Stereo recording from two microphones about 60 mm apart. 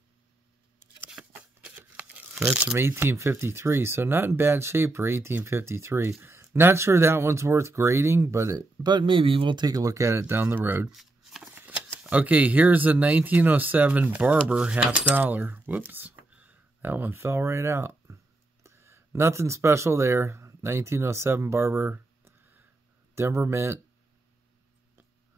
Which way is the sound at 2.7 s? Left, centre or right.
Right.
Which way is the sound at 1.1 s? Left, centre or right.
Centre.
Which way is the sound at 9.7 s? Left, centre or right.
Right.